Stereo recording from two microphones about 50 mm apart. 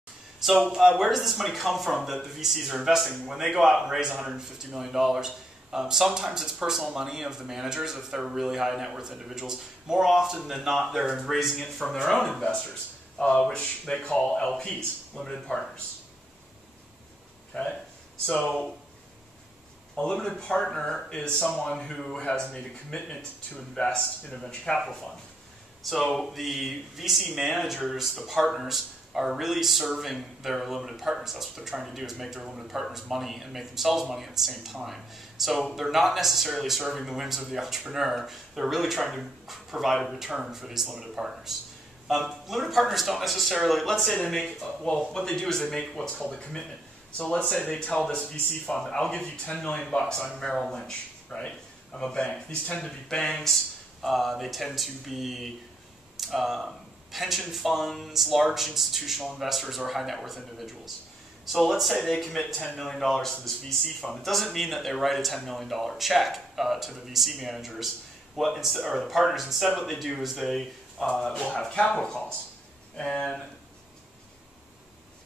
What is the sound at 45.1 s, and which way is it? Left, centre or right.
Speech, centre.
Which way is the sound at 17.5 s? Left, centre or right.
Centre.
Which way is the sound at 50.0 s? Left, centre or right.
Centre.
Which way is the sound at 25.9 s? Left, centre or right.
Centre.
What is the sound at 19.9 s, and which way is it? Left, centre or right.
Speech, left.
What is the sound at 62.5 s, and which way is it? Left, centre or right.
A man's voice, left.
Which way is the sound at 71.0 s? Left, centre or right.
Centre.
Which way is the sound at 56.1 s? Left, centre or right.
Centre.